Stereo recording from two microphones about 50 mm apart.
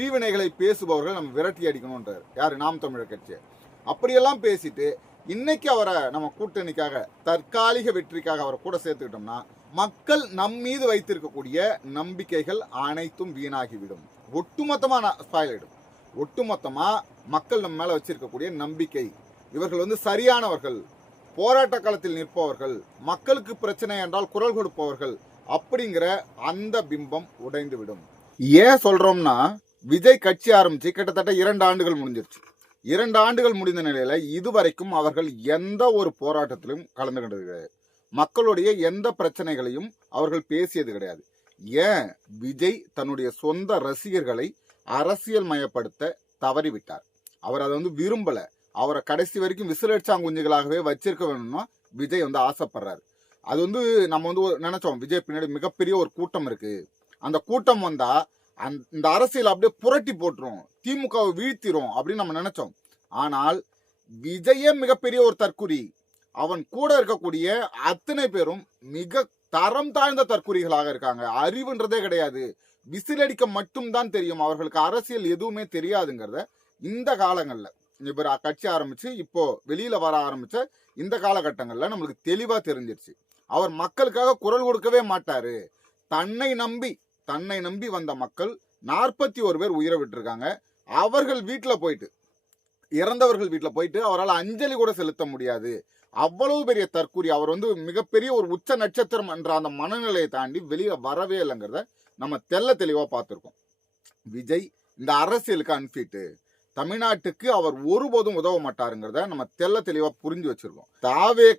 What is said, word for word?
தீவினைகளை பேசுபவர்கள் நம்ம விரட்டி அடிக்கணும்ன்றார் யார்? நாம் தமிழர் கட்சி. அப்படியெல்லாம் பேசிட்டு இன்னைக்கு அவரை நம்ம கூட்டணிக்காக தற்காலிக வெற்றிக்காக அவரை கூட சேர்த்துக்கிட்டோம்னா மக்கள் நம் மீது வைத்திருக்கக்கூடிய நம்பிக்கைகள் அனைத்தும் வீணாகிவிடும். ஒட்டுமொத்தமாக ஸ்பாயில் ஆகிடும். ஒட்டுமொத்தமாக மக்கள் நம்ம மேலே வச்சிருக்கக்கூடிய நம்பிக்கை, இவர்கள் வந்து சரியானவர்கள், போராட்ட காலத்தில் நிற்பவர்கள், மக்களுக்கு பிரச்சனை என்றால் குரல் கொடுப்பவர்கள் அப்படிங்கிற அந்த பிம்பம் உடைந்து விடும். ஏன் சொல்றோம்னா, விஜய் கட்சி ஆரம்பிச்சு கிட்டத்தட்ட இரண்டு ஆண்டுகள் முடிஞ்சிருச்சு. இரண்டு ஆண்டுகள் முடிந்த நிலையில இதுவரைக்கும் அவர்கள் எந்த ஒரு போராட்டத்திலும் கலந்துகிட்டது கிடையாது. மக்களுடைய எந்த பிரச்சனைகளையும் அவர்கள் பேசியது கிடையாது. ஏன்? விஜய் தன்னுடைய சொந்த ரசிகர்களை அரசியல் மயப்படுத்த தவறிவிட்டார். அவர் அதை வந்து விரும்பல. அவரை கடைசி வரைக்கும் விசிலடிச்சாங்குஞ்சுகளாகவே வச்சிருக்க வேணும்னா விஜய் வந்து ஆசைப்படுறாரு. அது வந்து நம்ம வந்து நினைச்சோம், விஜய் பின்னாடி மிகப்பெரிய ஒரு கூட்டம் இருக்கு, அந்த கூட்டம் வந்தா அந்த அரசியல் அப்படியே புரட்டி போட்டுரும், திமுகவை வீழ்த்திரும் அப்படின்னு நம்ம நினைச்சோம். ஆனால் விஜயே மிகப்பெரிய ஒரு தற்குறி. அவன் கூட இருக்கக்கூடிய அத்தனை பேரும் மிக தரம் தாழ்ந்த தற்குறிகளாக இருக்காங்க. அறிவுன்றதே கிடையாது, விசிலடிக்க மட்டும்தான் தெரியும், அவர்களுக்கு அரசியல் எதுவுமே தெரியாதுங்கிறத இந்த காலங்களில் இப்போ கட்சி ஆரம்பிச்சு இப்போ வெளியில வர ஆரம்பிச்ச இந்த காலகட்டங்களில் நம்மளுக்கு தெளிவா தெரிஞ்சிருச்சு. அவர் மக்களுக்காக குரல் கொடுக்கவே மாட்டாரு. தன்னை நம்பி தன்னை நம்பி வந்த மக்கள் நாற்பத்தி ஒரு பேர் உயிரை விட்டுருக்காங்க. அவர்கள் வீட்டில் போயிட்டு இறந்தவர்கள் வீட்டில் போயிட்டு அவரால் அஞ்சலி கூட செலுத்த முடியாது. அவ்வளவு பெரிய தற்கூரி. அவர் வந்து மிகப்பெரிய ஒரு உச்ச நட்சத்திரம் என்ற அந்த மனநிலையை தாண்டி வெளியே வரவே இல்லைங்கிறத நம்ம தெல்ல தெளிவா பார்த்துருக்கோம். விஜய் இந்த அரசியலுக்கு அன்ஃபிட்டு, தமிழ்நாட்டுக்கு அவர் ஒருபோதும் உதவ மாட்டாருங்கிறத நம்ம தெல்ல தெளிவா புரிஞ்சு வச்சிருக்கோம். தாவேக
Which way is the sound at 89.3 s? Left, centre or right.
Centre.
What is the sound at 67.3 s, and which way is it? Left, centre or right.
A man's voice, centre.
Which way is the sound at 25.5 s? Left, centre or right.
Centre.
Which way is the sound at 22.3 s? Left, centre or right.
Left.